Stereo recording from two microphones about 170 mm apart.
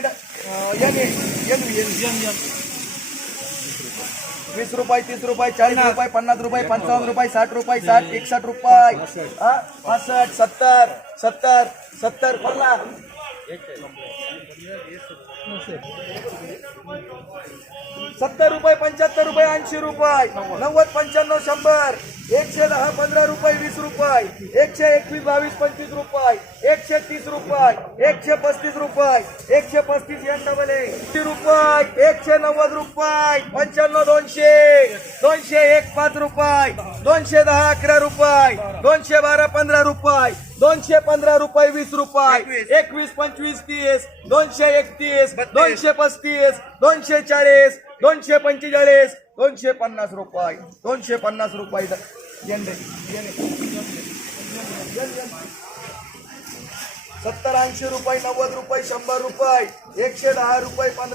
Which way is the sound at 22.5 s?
30° left (ahead or behind).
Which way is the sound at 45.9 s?
20° left (ahead or behind).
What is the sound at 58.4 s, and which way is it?
A man's voice, 40° left (ahead or behind).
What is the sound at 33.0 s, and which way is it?
A man's voice, 5° right (ahead or behind).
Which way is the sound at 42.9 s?
35° left (ahead or behind).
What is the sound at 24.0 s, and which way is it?
A man's voice, 15° left (ahead or behind).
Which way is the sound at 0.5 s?
40° left (ahead or behind).